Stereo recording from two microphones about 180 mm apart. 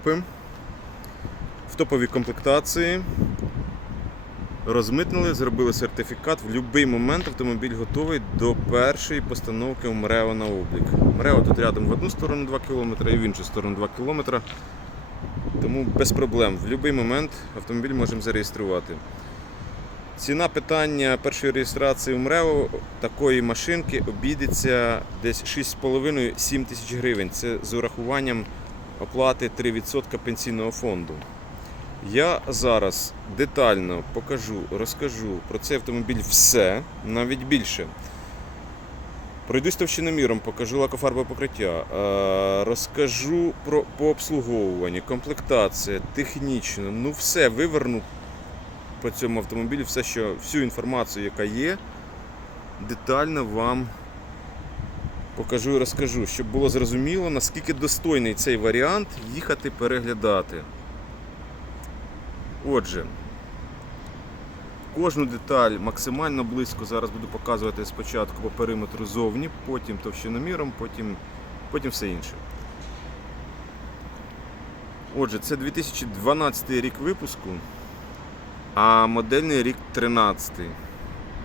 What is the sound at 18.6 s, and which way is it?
Speech, 15° left (ahead or behind).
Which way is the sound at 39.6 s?
5° left (ahead or behind).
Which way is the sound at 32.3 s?
15° left (ahead or behind).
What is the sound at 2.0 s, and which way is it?
Speech, 20° left (ahead or behind).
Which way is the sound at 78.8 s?
20° left (ahead or behind).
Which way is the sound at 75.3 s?
5° left (ahead or behind).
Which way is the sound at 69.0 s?
5° left (ahead or behind).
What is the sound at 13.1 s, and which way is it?
Speech, 35° left (ahead or behind).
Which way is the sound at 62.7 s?
15° left (ahead or behind).